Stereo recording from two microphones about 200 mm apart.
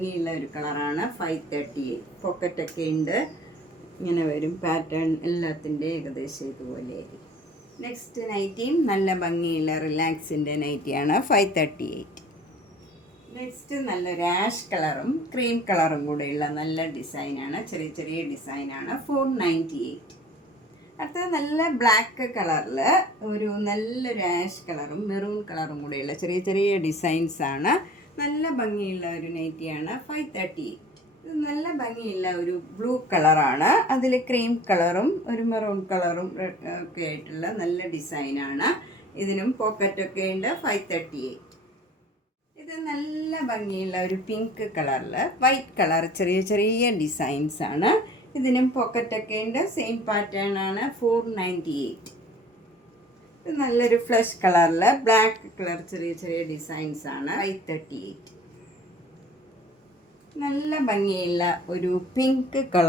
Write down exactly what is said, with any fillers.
ഭംഗിയുള്ള ഒരു കളറാണ്. ഫൈവ് തേർട്ടി പോക്കറ്റൊക്കെ ഉണ്ട്. ഇങ്ങനെ വരും. പാറ്റേൺ എല്ലാത്തിൻ്റെ ഏകദേശം ഇതുപോലെ ആയിരിക്കും. നെക്സ്റ്റ് നൈറ്റിയും നല്ല ഭംഗിയുള്ള റിലാക്സിൻ്റെ നൈറ്റിയാണ്. Five thirty eight. നെക്സ്റ്റ് നല്ലൊരു ആഷ് കളറും ക്രീം കളറും കൂടെയുള്ള നല്ല ഡിസൈനാണ്. ചെറിയ ചെറിയ ഡിസൈനാണ്. Four ninety eight. അടുത്തത് നല്ല ബ്ലാക്ക് കളറിൽ ഒരു നല്ലൊരു ആഷ് കളറും മെറൂൺ കളറും കൂടെയുള്ള ചെറിയ ചെറിയ ഡിസൈൻസാണ്. നല്ല ഭംഗിയുള്ള ഒരു നൈറ്റിയാണ്. Five thirty eight. ഇത് നല്ല ഭംഗിയുള്ള ഒരു ബ്ലൂ കളറാണ്. അതിൽ ക്രീം കളറും ഒരു മെറൂൺ കളറും ഒക്കെ ആയിട്ടുള്ള നല്ല ഡിസൈനാണ്. ഇതിനും പോക്കറ്റൊക്കെ ഉണ്ട്. Five thirty eight. ഇത് നല്ല ഭംഗിയുള്ള ഒരു പിങ്ക് കളറിൽ വൈറ്റ് കളർ ചെറിയ ചെറിയ ഡിസൈൻസാണ്. ഇതിനും പോക്കറ്റൊക്കെ ഉണ്ട്. സെയിം പാറ്റേൺ ആണ്. Four ninety eight. ഇത് നല്ലൊരു ഫ്ലഷ് കളറിൽ ബ്ലാക്ക് കളർ ചെറിയ ചെറിയ ഡിസൈൻസ് ആണ്. Five thirty eight. നല്ല ഭംഗിയുള്ള ഒരു പിങ്ക് കളർ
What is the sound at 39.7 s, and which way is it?
A woman's voice, 10° left (ahead or behind).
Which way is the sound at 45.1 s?
55° left (ahead or behind).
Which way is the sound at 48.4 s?
15° left (ahead or behind).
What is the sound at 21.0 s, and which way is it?
A woman's voice, 15° left (ahead or behind).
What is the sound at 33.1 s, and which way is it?
A woman's voice, 10° left (ahead or behind).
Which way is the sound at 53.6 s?
10° left (ahead or behind).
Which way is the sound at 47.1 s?
35° left (ahead or behind).